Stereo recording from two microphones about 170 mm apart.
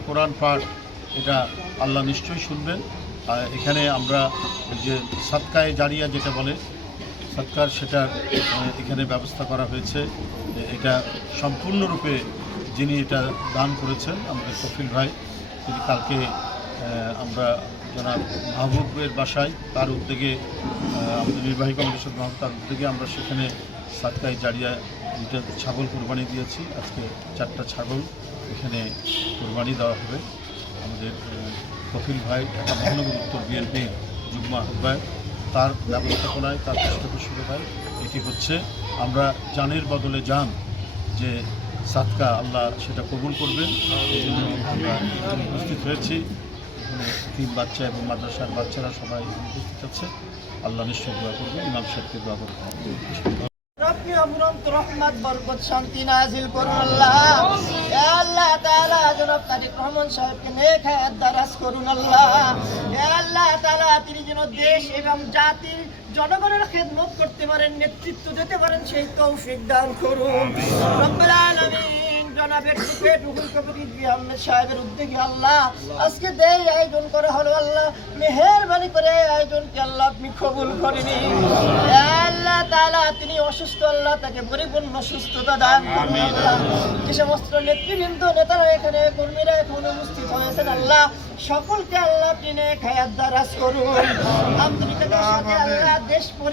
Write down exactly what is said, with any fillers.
কোরআন পাঠ এটা আল্লাহ নিশ্চয়ই শুনবেন। আর এখানে আমরা যে সাদকায়ে জারিয়া যেটা বলে সৎকার, সেটা এখানে ব্যবস্থা করা হয়েছে। এটা সম্পূর্ণরূপে যিনি এটা দান করেছেন আমাদের কফিল ভাই, তিনি কালকে আমরা জনাব মাহবুবের বাসায় তার উদ্যোগে আমাদের নির্বাহী কমিশন মাহবুব তার উদ্যোগে আমরা সেখানে সাদকায়ে জারিয়া দুইটা ছাগল কোরবানি দিয়েছি। আজকে চারটা ছাগল এখানে কোরবানি দেওয়া হবে। আমাদের কফিল ভাই ঢাকা মহানগর উত্তর বিএনপির যুগ্ম আহ্বায়ক, তার ব্যবস্থাপনায়, তার পৃষ্ঠপোষকতায় এটি হচ্ছে। আমরা জানের বদলে জান যে সাদকা আল্লাহ সেটা কবুল করবেন, এই জন্য আমরা উপস্থিত হয়েছি। এখানে তিন বাচ্চা এবং মাদ্রাসার বাচ্চারা সবাই উপস্থিত আছে। আল্লাহ নিশ্চয় দোয়া করবেন, ইমাম সাহেবকে দোয়া করবেন। আপনি অনন্ত রহমত বরকত শান্তি নাজিল করুন আল্লাহ। ইয়া আল্লাহ তাআলা জনাব তারিক রহমান সাহেবকে নেক হায়াত দারাজ করুন আল্লাহ। ইয়া আল্লাহ তাআলা তিনি যেন দেশ এবং জাতির জনগণের খেদমত করতে পারেন, নেতৃত্ব দিতে পারেন, সেই তৌফিক দান করুন রব্বুল আলামিন। জনাব অ্যাডভোকেট রুহুল কবির রিজভী আহমেদ সাহেবের উদ্যোগে আল্লাহ আজকে দেই আয়োজন করা হলো আল্লাহ, মেহেরবানি করে আয়োজনকে আল্লাহ আপনি কবুল করে নিন। ইয়া আল্লাহ তাআলা তিনি অসুস্থ, আল্লাহ তাকে পরিপূর্ণ সুস্থতা দান করুন আল্লাহ। যে সমস্ত নেতৃবৃন্দ নেতারা এখানে কর্মীরা এখন উপস্থিত হয়েছেন আল্লাহ, সকলকে আল্লাহ আপনি নেক হায়াত দারাজ করুন। আন্তরিকতার সাথে আল্লাহ দেশ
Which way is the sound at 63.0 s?
45° left (ahead or behind).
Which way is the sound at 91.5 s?
45° left (ahead or behind).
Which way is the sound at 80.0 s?
10° left (ahead or behind).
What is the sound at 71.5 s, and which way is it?
Speech, 80° left.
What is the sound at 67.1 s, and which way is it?
Speech, 75° left (ahead or behind).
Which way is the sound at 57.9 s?
20° left (ahead or behind).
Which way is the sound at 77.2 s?
20° left (ahead or behind).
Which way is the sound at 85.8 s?
Centre (ahead or behind).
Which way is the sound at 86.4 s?
25° left (ahead or behind).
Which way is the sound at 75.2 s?
35° left (ahead or behind).